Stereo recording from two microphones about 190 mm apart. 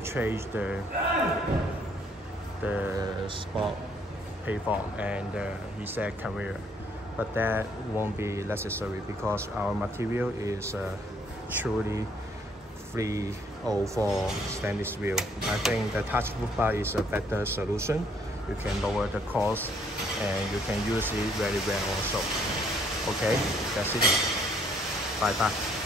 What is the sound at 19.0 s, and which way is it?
Speech, centre (ahead or behind).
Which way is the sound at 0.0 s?
10° right (ahead or behind).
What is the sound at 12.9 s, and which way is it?
Speech, 15° right (ahead or behind).